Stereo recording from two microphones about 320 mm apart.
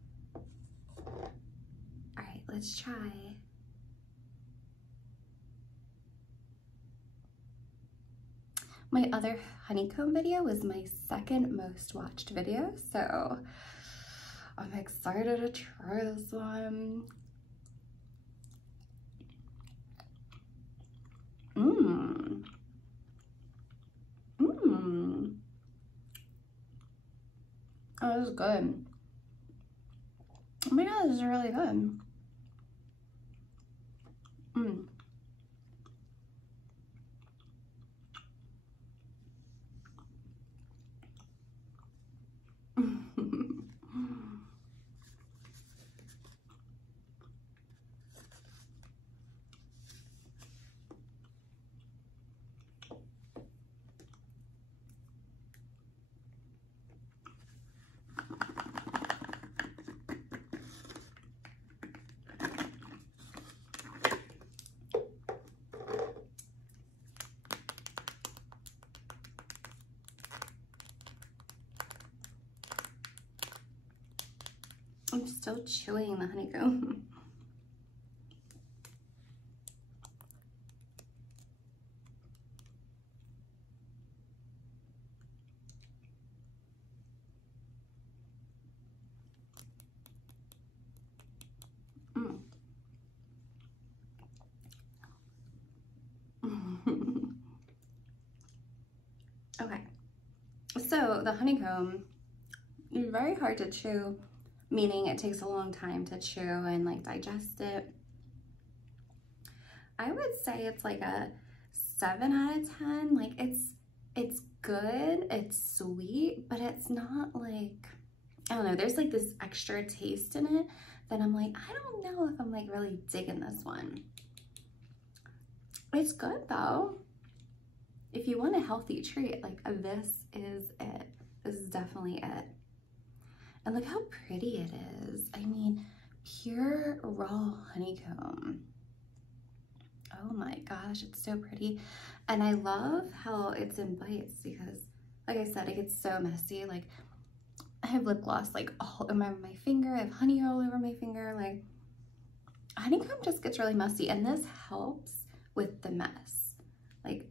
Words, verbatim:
All right, let's try. My other honeycomb video was my second most watched video, so I'm excited to try this one. Mmm. Mmm. Oh, this is good. Oh my god, this is really good. Mmm. I'm still chewing the honeycomb. Mm. Okay, so the honeycomb is very hard to chew, meaning it takes a long time to chew and like digest it. I would say it's like a seven out of ten. Like it's, it's good, it's sweet, but it's not like, I don't know, there's like this extra taste in it that I'm like, I don't know if I'm like really digging this one. It's good though. If you want a healthy treat, like this is it. This is definitely it. And look how pretty it is. I mean, pure raw honeycomb. Oh my gosh, it's so pretty. And I love how it's in bites because, like I said, it gets so messy. Like, I have lip gloss like all over my finger. I have honey all over my finger. Like, honeycomb just gets really messy. And this helps with the mess. Like,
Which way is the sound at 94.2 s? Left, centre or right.
Centre.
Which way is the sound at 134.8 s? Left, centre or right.
Centre.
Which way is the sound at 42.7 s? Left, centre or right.
Centre.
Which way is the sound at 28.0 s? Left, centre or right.
Centre.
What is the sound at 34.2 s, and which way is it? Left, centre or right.
Chewing, centre.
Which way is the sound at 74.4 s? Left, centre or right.
Centre.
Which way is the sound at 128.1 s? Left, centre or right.
Centre.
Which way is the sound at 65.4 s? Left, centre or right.
Centre.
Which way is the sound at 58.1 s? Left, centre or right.
Centre.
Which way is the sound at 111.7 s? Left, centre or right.
Centre.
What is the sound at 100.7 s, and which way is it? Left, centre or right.
A woman's voice, centre.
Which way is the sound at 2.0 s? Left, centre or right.
Centre.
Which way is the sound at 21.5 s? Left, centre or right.
Centre.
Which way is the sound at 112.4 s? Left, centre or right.
Centre.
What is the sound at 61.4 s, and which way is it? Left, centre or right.
Dog, centre.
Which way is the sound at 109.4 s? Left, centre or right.
Centre.